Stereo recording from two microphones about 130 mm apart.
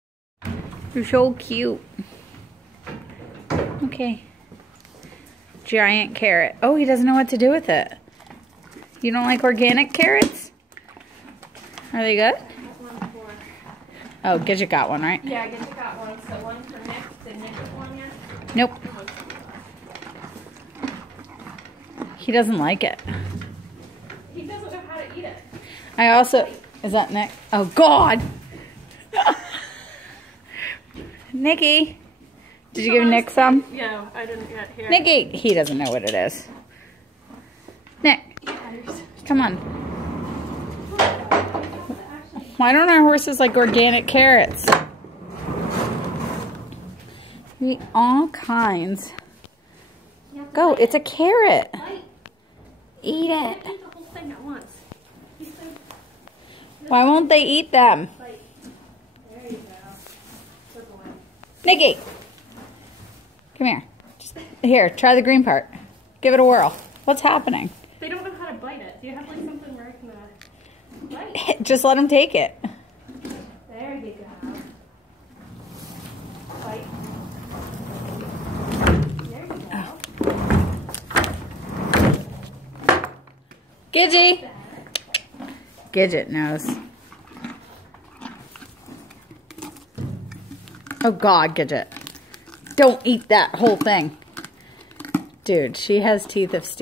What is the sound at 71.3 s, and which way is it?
Speech, 60° left (ahead or behind).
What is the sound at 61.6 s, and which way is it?
A woman's voice, 55° left (ahead or behind).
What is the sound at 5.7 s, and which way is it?
A woman's voice, 15° left (ahead or behind).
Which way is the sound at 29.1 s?
35° left (ahead or behind).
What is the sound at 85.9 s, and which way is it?
Speech, 20° left (ahead or behind).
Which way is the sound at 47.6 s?
30° left (ahead or behind).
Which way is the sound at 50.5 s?
30° left (ahead or behind).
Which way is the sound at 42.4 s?
40° left (ahead or behind).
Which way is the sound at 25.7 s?
35° left (ahead or behind).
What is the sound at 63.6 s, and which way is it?
A woman's voice, 55° left (ahead or behind).